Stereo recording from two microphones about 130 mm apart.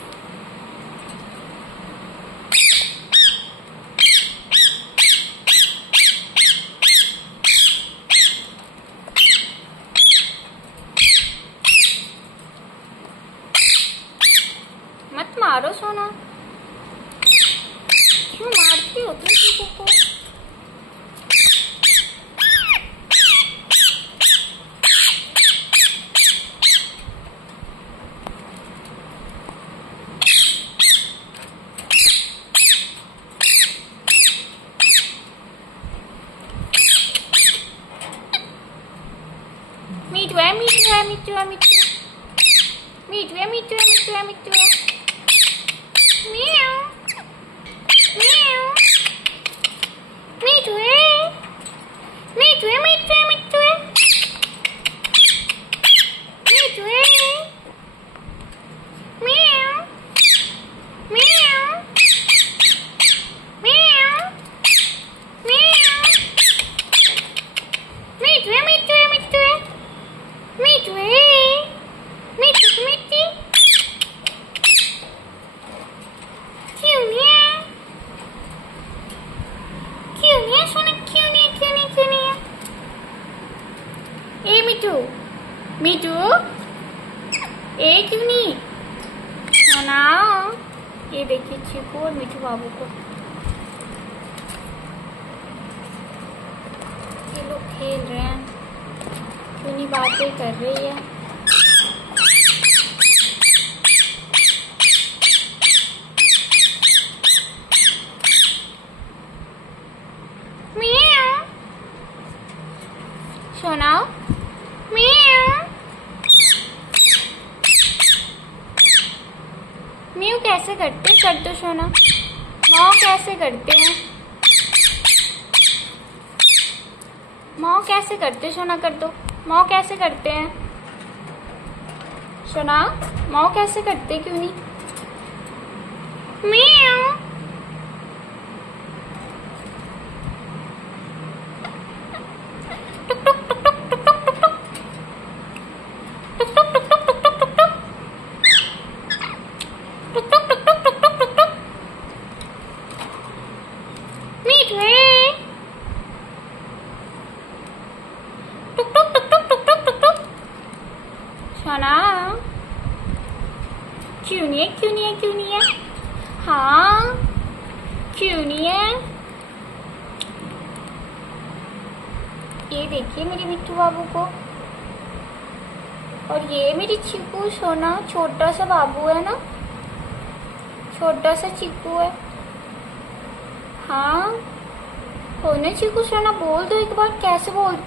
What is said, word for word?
मत मारो सोना, क्यों मारती हो तुम चीजों को? मीठू है, मीठू है, मीठू है, मीठू मीठू है, मीठू है, मीठू है, मीठू है। म्याऊ म्याऊ, मीठू है, मीठू है, मीठू है, मीठू है, मीठू है। म्याऊ म्याऊ म्याऊ म्याऊ, मीठू है, मीठू है, मीठू है, मीठू है, मीठू मीठी। क्यों नहीं है, क्यों नहीं है सोना, क्यों नहीं है, क्यों नहीं, क्यों नहीं है? ए मीठू, मीठू, ए क्यों नहीं सोना? ये देखिए चीकू और मीठू बाबू को, ये लोग खेल रहे हैं, क्यों नहीं बातें कर रही है? म्याऊ सोना, म्याऊ म्याऊ कैसे करते कर दो सोना, माँ कैसे करते हैं, माँ कैसे करते सोना कर दो, माँ कैसे करते हैं सोना, माँ कैसे करते क्यों नहीं? म्याऊ टुक टुक टुक टुक टुक टुक टुक टुक टुक टुक टुक टुक टुक टुक टुक टुक टुक टुक टुक टुक टुक। मीठू है, टुक टुक टुक टुक टुक टुक टुक टुक। सोना क्यों नहीं है, क्यों नहीं है, क्यों नहीं है? हाँ क्यों नहीं है? ये देखिए मेरे मिट्टू बाबू को, और ये मेरी चीकू सोना, छोटा सा बाबू है ना, छोटा सा चीकू है। हाँ हो ना चीकू सोना, बोल दो एक बार, कैसे बोल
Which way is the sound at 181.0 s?
10° right (ahead or behind).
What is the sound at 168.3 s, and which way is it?
A woman's voice, 5° left (ahead or behind).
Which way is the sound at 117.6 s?
25° left (ahead or behind).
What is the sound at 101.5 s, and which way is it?
Squeak, 25° left (ahead or behind).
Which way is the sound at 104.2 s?
30° left (ahead or behind).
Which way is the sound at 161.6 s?
10° left (ahead or behind).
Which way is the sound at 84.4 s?
35° left (ahead or behind).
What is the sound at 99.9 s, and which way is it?
Speech, 20° left (ahead or behind).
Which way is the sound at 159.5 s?
10° left (ahead or behind).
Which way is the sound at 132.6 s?
5° left (ahead or behind).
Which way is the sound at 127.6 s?
5° left (ahead or behind).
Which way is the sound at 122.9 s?
20° left (ahead or behind).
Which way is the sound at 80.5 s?
35° left (ahead or behind).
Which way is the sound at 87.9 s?
35° left (ahead or behind).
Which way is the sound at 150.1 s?
Centre (ahead or behind).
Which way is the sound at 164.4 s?
20° left (ahead or behind).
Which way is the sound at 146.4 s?
Centre (ahead or behind).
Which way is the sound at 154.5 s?
10° left (ahead or behind).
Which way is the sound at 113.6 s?
5° left (ahead or behind).